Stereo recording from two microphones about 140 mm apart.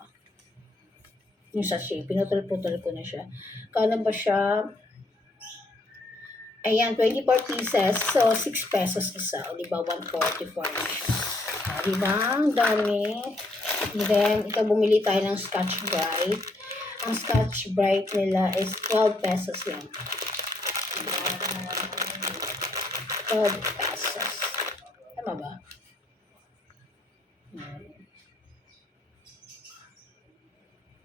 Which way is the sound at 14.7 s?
10° right (ahead or behind).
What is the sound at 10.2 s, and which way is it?
Speech, 10° left (ahead or behind).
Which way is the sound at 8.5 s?
15° right (ahead or behind).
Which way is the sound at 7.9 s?
10° left (ahead or behind).